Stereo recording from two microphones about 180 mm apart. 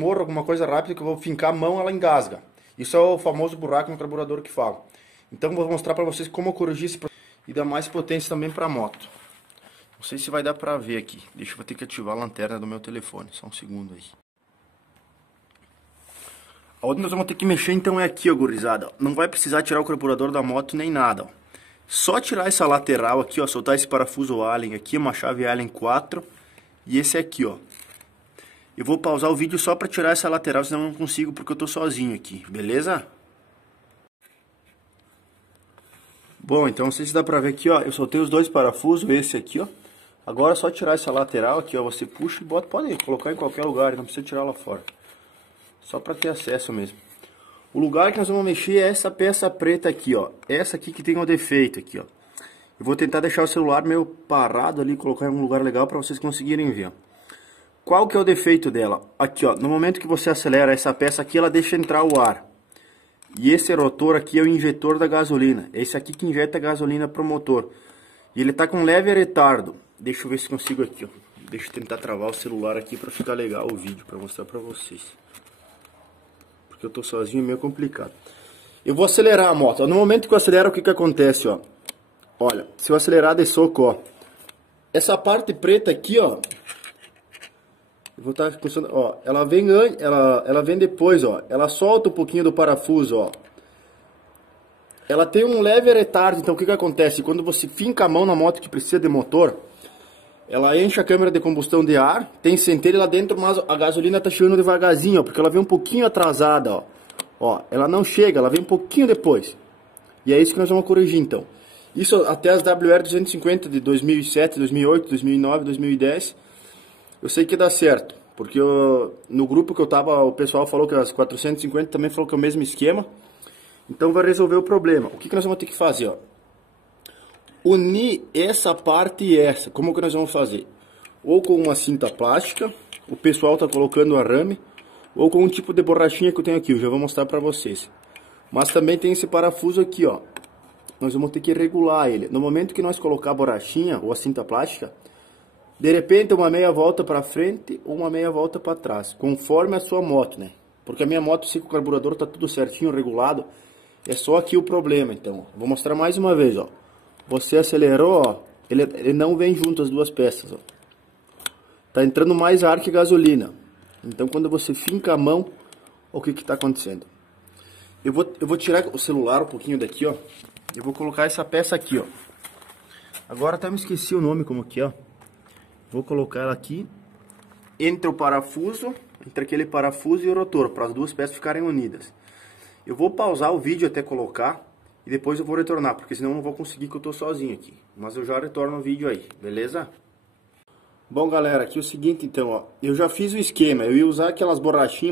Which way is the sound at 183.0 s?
5° left (ahead or behind).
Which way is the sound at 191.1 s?
30° right (ahead or behind).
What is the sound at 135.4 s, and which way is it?
Speech, 80° right.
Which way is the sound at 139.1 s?
25° right (ahead or behind).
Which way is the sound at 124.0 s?
15° right (ahead or behind).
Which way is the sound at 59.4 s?
30° left (ahead or behind).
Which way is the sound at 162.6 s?
20° right (ahead or behind).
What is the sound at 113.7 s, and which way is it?
Speech, 70° right (ahead or behind).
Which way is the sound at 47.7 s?
40° left (ahead or behind).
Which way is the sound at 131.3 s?
55° right (ahead or behind).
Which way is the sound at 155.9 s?
15° right (ahead or behind).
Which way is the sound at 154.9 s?
25° right (ahead or behind).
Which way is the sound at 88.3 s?
25° right (ahead or behind).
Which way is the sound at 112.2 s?
25° right (ahead or behind).